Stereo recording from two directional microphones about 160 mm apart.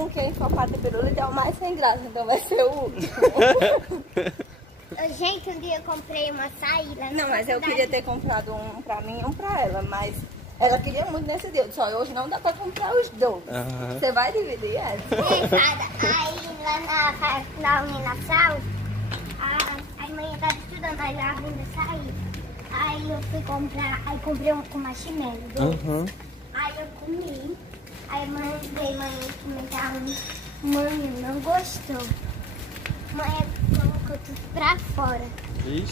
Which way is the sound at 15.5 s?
60° right (ahead or behind).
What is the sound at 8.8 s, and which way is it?
Speech, 15° right (ahead or behind).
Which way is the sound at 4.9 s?
50° left (ahead or behind).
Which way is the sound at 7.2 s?
60° right (ahead or behind).